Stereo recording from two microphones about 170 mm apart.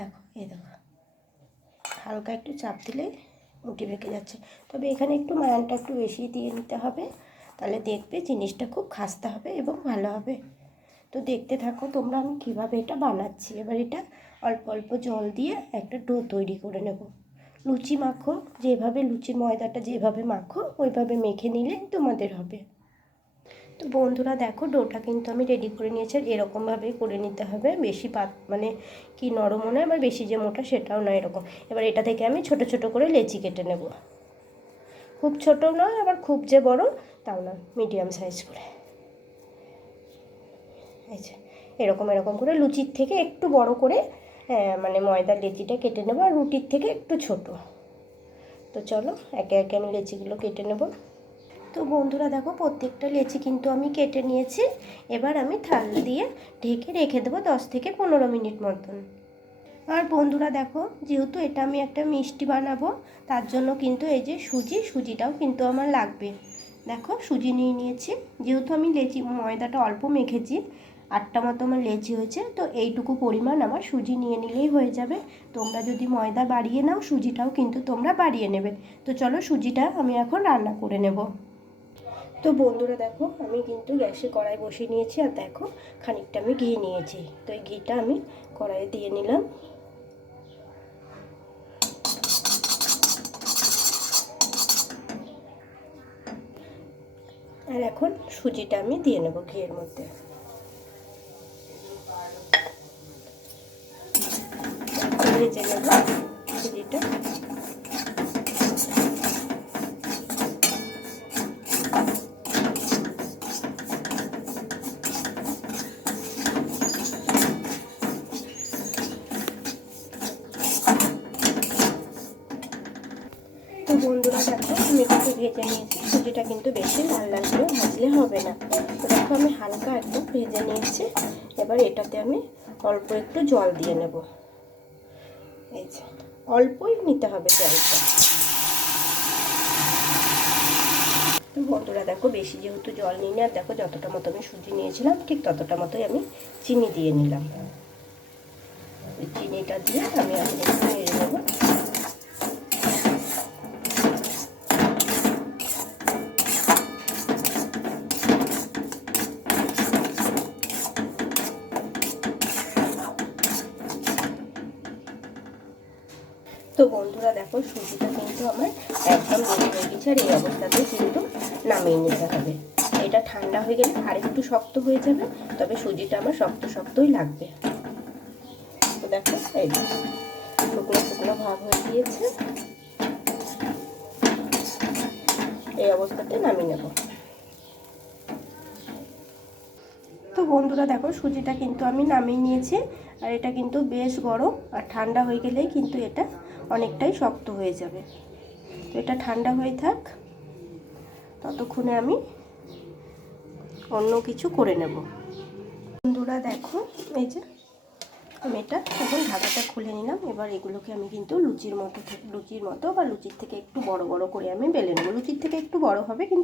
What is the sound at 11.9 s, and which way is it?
A woman's voice, 15° right (ahead or behind).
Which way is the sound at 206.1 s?
5° right (ahead or behind).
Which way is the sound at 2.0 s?
Centre (ahead or behind).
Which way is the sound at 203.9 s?
10° right (ahead or behind).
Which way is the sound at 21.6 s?
Centre (ahead or behind).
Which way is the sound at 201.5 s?
10° right (ahead or behind).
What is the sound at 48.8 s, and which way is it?
A woman's voice, 5° left (ahead or behind).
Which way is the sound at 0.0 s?
Centre (ahead or behind).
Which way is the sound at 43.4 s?
20° left (ahead or behind).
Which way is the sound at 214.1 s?
10° right (ahead or behind).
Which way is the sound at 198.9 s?
5° right (ahead or behind).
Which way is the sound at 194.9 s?
5° right (ahead or behind).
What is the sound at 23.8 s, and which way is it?
A woman's voice, centre (ahead or behind).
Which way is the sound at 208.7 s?
5° right (ahead or behind).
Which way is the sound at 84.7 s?
5° right (ahead or behind).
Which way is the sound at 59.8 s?
Centre (ahead or behind).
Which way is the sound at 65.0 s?
Centre (ahead or behind).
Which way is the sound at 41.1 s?
5° left (ahead or behind).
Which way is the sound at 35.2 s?
Centre (ahead or behind).